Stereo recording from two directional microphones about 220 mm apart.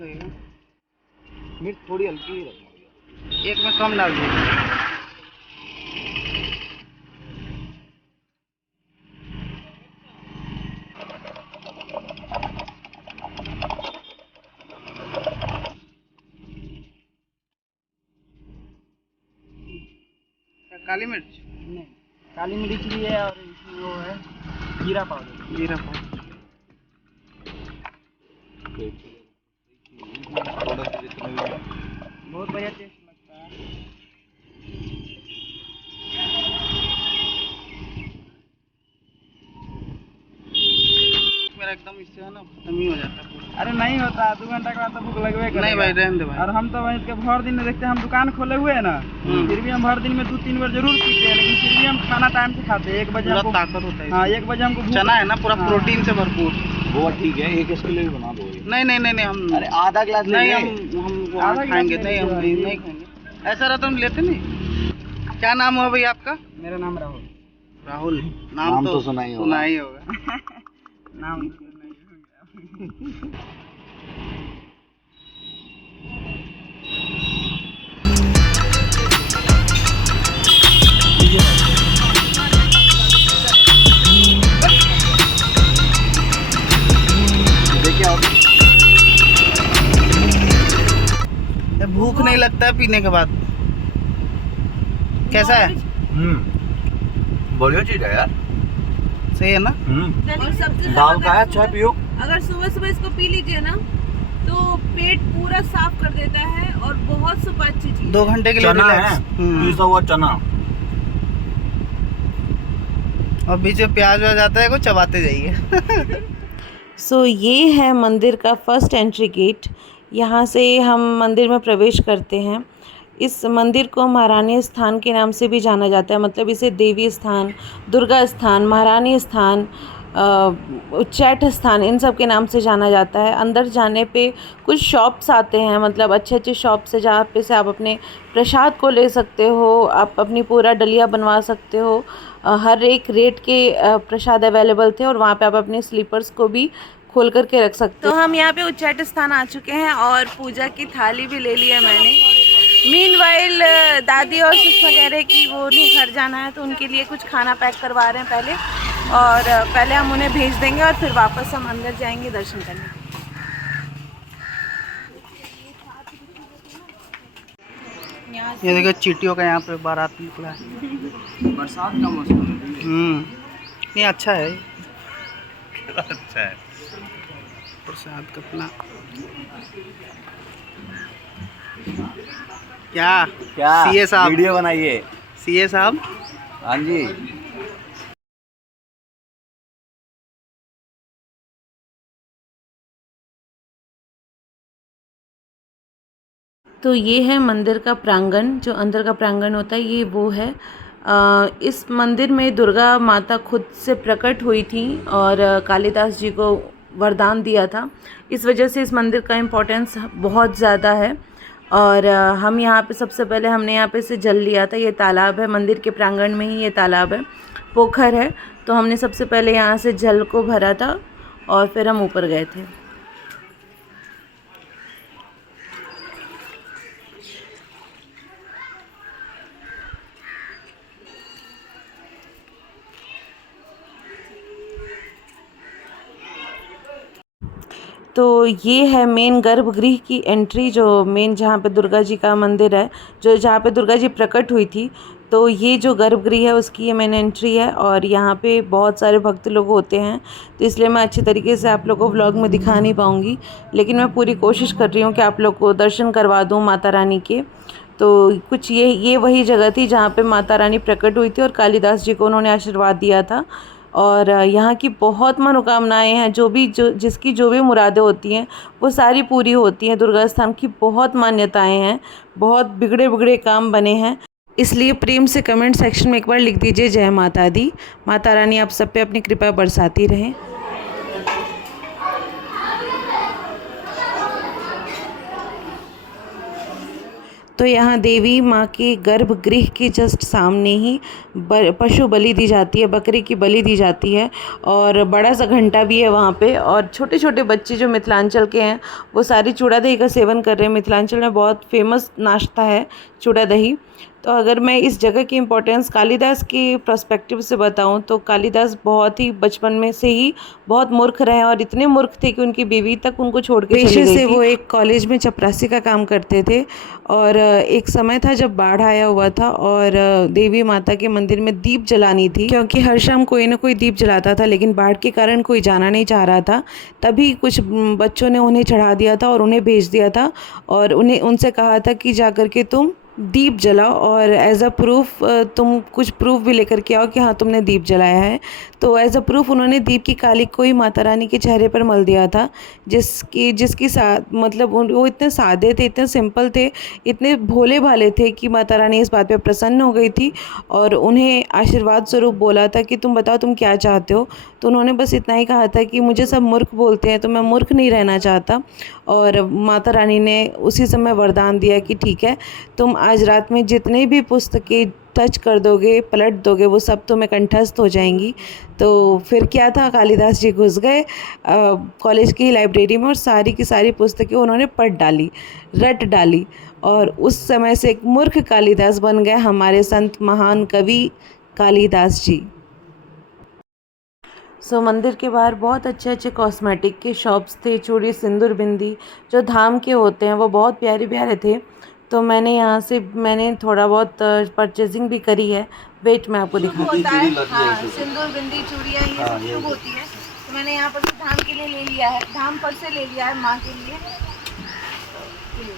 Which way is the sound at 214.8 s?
10° left (ahead or behind).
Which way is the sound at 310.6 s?
25° left (ahead or behind).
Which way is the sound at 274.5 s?
45° left (ahead or behind).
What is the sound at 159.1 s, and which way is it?
A woman's voice, centre (ahead or behind).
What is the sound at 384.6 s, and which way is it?
A woman's voice, 20° left (ahead or behind).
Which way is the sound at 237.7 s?
30° left (ahead or behind).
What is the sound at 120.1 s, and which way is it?
A woman's voice, 30° left (ahead or behind).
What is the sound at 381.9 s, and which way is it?
A man's voice, 45° left (ahead or behind).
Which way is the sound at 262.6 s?
25° left (ahead or behind).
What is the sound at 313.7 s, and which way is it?
Speech, 40° left (ahead or behind).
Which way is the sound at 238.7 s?
25° left (ahead or behind).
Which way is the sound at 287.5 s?
45° left (ahead or behind).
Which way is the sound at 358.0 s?
45° left (ahead or behind).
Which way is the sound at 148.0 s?
5° right (ahead or behind).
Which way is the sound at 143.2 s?
20° left (ahead or behind).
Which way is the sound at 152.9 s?
5° right (ahead or behind).